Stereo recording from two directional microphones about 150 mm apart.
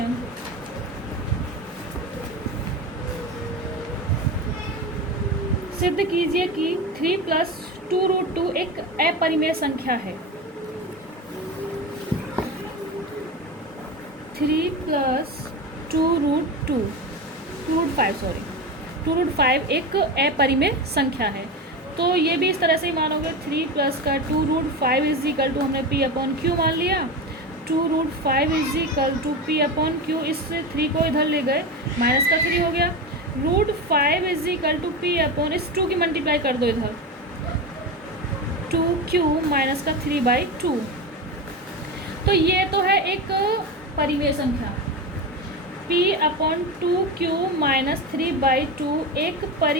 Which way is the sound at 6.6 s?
90° right.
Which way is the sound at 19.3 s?
90° right.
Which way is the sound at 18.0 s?
90° right.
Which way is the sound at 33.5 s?
90° right.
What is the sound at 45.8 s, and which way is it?
A woman's voice, 90° right.